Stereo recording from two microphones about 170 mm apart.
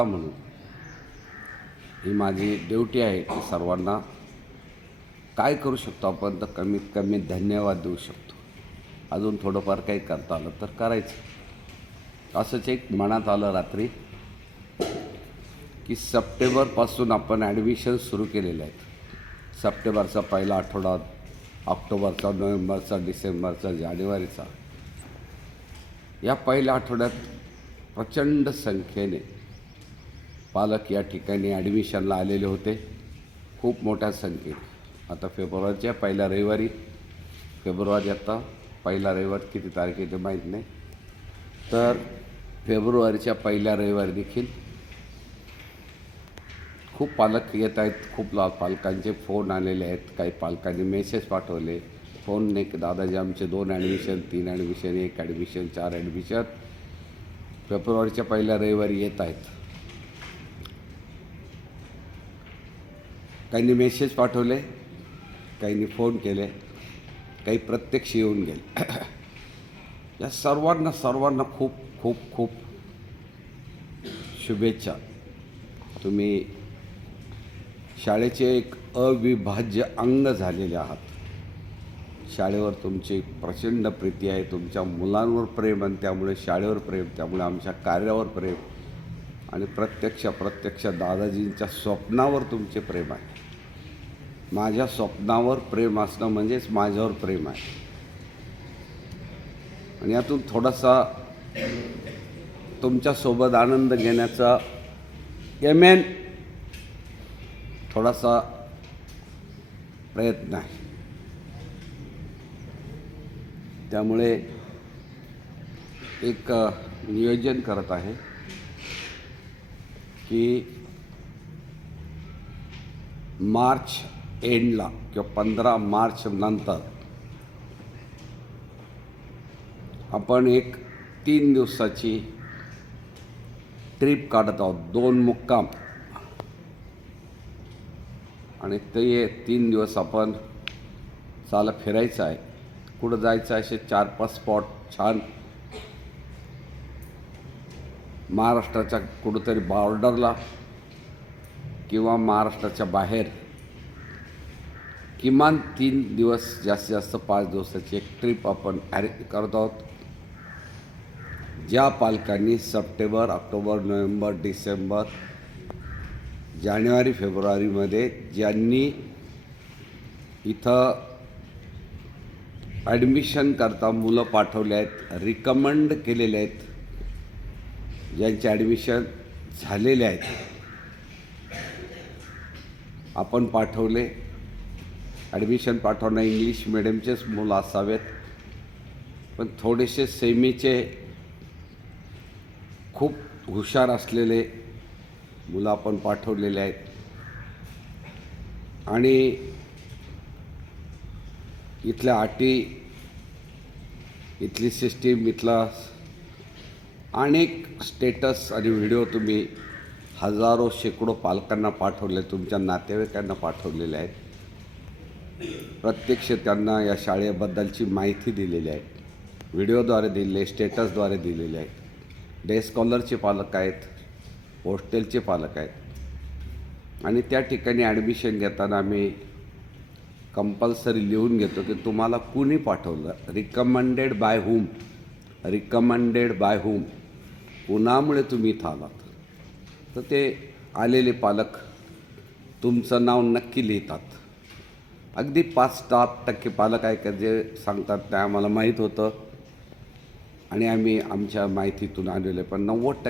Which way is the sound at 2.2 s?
30° right (ahead or behind).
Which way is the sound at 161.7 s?
25° right (ahead or behind).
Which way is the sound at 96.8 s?
30° right (ahead or behind).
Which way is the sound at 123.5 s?
30° right (ahead or behind).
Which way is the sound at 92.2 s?
30° right (ahead or behind).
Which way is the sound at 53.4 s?
25° right (ahead or behind).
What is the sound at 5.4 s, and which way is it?
A man's voice, 30° right (ahead or behind).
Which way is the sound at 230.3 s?
25° right (ahead or behind).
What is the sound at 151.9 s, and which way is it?
A man's voice, 25° right (ahead or behind).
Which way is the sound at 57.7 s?
25° right (ahead or behind).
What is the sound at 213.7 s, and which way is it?
A man's voice, 25° right (ahead or behind).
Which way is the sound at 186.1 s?
25° right (ahead or behind).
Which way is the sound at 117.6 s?
15° right (ahead or behind).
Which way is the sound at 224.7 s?
25° right (ahead or behind).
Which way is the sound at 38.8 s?
25° right (ahead or behind).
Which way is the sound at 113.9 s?
20° right (ahead or behind).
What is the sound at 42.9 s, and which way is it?
Speech, 25° right (ahead or behind).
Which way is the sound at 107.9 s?
25° right (ahead or behind).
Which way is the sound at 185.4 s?
25° right (ahead or behind).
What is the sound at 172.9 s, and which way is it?
A man's voice, 25° right (ahead or behind).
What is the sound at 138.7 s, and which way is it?
A man's voice, 25° right (ahead or behind).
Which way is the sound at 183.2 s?
25° right (ahead or behind).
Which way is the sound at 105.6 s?
15° right (ahead or behind).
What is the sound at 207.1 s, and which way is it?
A man's voice, 25° right (ahead or behind).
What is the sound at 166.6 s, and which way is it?
A man's voice, 25° right (ahead or behind).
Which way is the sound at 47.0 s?
30° right (ahead or behind).